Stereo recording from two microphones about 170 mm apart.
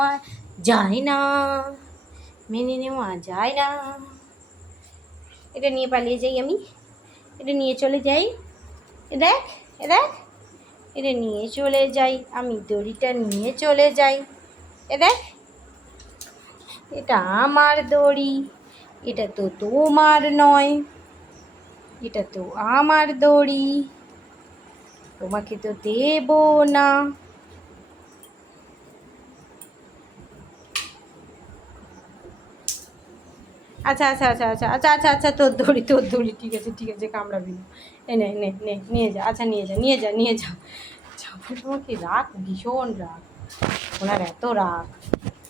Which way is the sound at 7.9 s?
15° left (ahead or behind).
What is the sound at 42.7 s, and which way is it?
A woman's voice, centre (ahead or behind).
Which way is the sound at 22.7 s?
10° left (ahead or behind).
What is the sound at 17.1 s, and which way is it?
A woman's voice, 15° left (ahead or behind).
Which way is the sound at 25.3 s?
5° left (ahead or behind).